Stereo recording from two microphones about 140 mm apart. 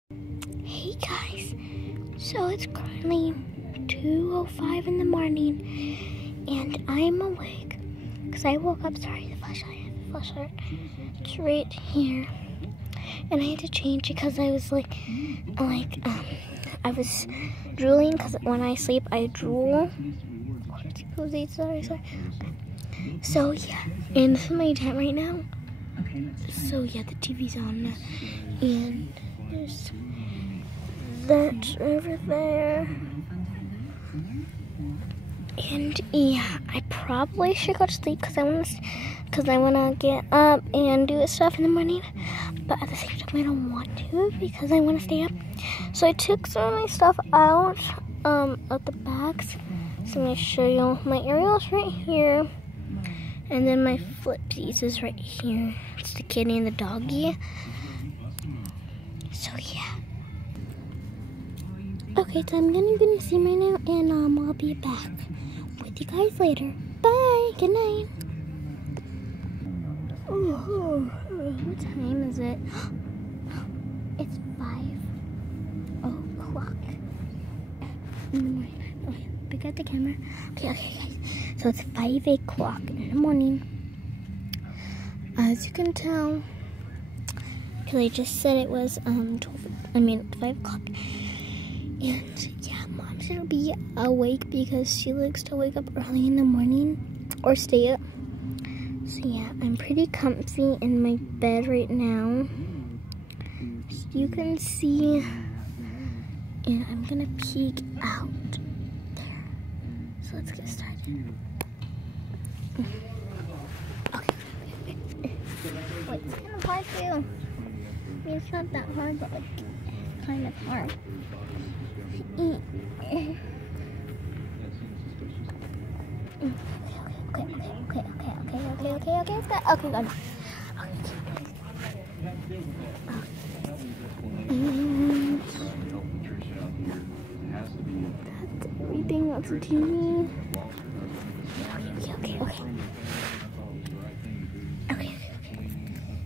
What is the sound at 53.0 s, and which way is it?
A woman's voice, 15° left (ahead or behind).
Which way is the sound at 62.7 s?
35° right (ahead or behind).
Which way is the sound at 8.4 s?
15° left (ahead or behind).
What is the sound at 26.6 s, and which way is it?
Child singing, 15° left (ahead or behind).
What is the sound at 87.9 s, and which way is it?
A woman's voice, 40° right (ahead or behind).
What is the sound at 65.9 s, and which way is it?
Speech, 40° right (ahead or behind).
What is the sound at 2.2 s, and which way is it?
A woman's voice, centre (ahead or behind).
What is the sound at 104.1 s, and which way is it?
A woman's voice, 15° right (ahead or behind).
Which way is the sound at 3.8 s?
10° left (ahead or behind).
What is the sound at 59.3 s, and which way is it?
Whispering, centre (ahead or behind).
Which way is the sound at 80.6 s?
25° right (ahead or behind).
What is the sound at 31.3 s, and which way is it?
Child singing, 15° right (ahead or behind).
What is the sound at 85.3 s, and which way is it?
A woman's voice, 20° right (ahead or behind).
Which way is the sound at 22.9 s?
5° left (ahead or behind).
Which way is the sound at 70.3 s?
Centre (ahead or behind).